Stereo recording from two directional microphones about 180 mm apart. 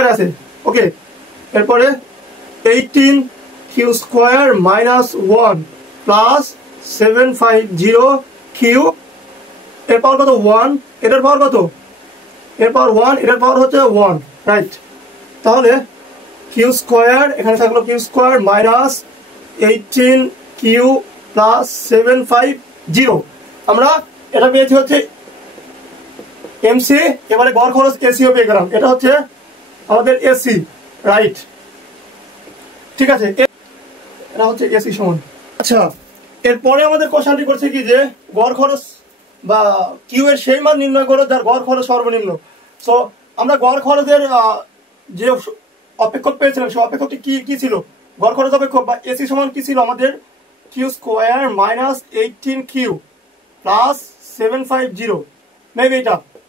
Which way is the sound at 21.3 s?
15° right (ahead or behind).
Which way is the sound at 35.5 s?
60° right (ahead or behind).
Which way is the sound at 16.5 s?
15° right (ahead or behind).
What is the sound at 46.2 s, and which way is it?
Speech, 20° right (ahead or behind).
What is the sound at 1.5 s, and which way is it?
Speech, 15° right (ahead or behind).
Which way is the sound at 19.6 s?
15° right (ahead or behind).